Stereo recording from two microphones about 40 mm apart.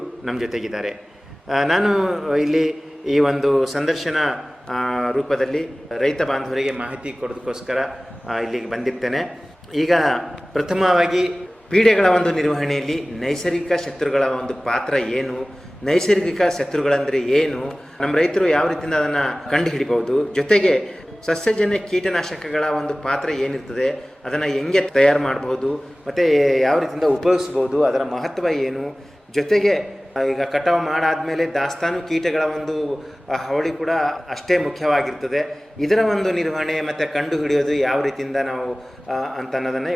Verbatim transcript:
ನಮ್ಮ ಜೊತೆಗಿದ್ದಾರೆ. ನಾನು ಇಲ್ಲಿ ಈ ಒಂದು ಸಂದರ್ಶನ ರೂಪದಲ್ಲಿ ರೈತ ಬಾಂಧವರಿಗೆ ಮಾಹಿತಿ ಕೊಡೋದಕ್ಕೋಸ್ಕರ ಇಲ್ಲಿಗೆ ಬಂದಿರ್ತೇನೆ. ಈಗ ಪ್ರಥಮವಾಗಿ ಪೀಡೆಗಳ ಒಂದು ನಿರ್ವಹಣೆಯಲ್ಲಿ ನೈಸರ್ಗಿಕ ಶತ್ರುಗಳ ಒಂದು ಪಾತ್ರ ಏನು, ನೈಸರ್ಗಿಕ ಶತ್ರುಗಳಂದರೆ ಏನು, ನಮ್ಮ ರೈತರು ಯಾವ ರೀತಿಯಿಂದ ಅದನ್ನು ಕಂಡು ಹಿಡಿಬಹುದು, ಜೊತೆಗೆ ಸಸ್ಯಜನ್ಯ ಕೀಟನಾಶಕಗಳ ಒಂದು ಪಾತ್ರ ಏನಿರ್ತದೆ, ಅದನ್ನು ಹೆಂಗೆ ತಯಾರು ಮಾಡಬಹುದು ಮತ್ತು ಯಾವ ರೀತಿಯಿಂದ ಉಪಯೋಗಿಸ್ಬೋದು, ಅದರ ಮಹತ್ವ ಏನು, ಜೊತೆಗೆ ಈಗ ಕಟಾವು ಮಾಡಾದಮೇಲೆ ದಾಸ್ತಾನು ಕೀಟಗಳ ಒಂದು ಹಾವಳಿ ಕೂಡ ಅಷ್ಟೇ ಮುಖ್ಯವಾಗಿರ್ತದೆ. ಇದರ ಒಂದು ನಿರ್ವಹಣೆ ಮತ್ತು ಕಂಡು ಹಿಡಿಯೋದು ಯಾವ ರೀತಿಯಿಂದ ನಾವು ಅಂತ ಅನ್ನೋದನ್ನು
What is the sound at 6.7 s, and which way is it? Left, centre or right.
A man's voice, right.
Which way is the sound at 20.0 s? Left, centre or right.
Centre.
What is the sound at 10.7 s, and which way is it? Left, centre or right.
A man's voice, centre.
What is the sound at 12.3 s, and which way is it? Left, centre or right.
A man's voice, centre.